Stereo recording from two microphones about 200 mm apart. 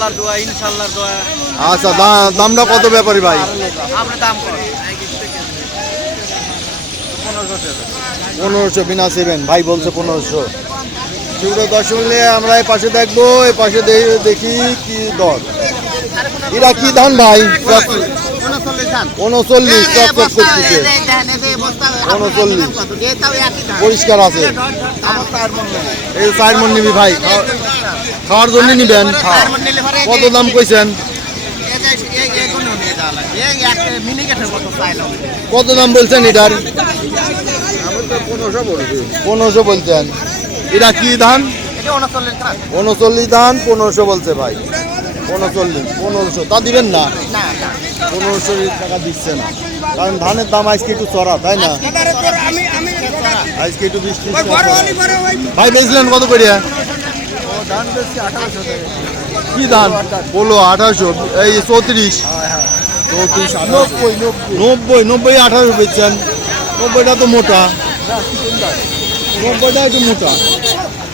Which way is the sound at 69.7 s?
35° right (ahead or behind).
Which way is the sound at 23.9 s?
20° right (ahead or behind).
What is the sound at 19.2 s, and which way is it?
Speech, 20° right (ahead or behind).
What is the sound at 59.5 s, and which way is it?
Speech, 25° right (ahead or behind).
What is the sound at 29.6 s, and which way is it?
Speech, 40° right (ahead or behind).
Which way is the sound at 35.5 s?
25° right (ahead or behind).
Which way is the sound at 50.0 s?
15° right (ahead or behind).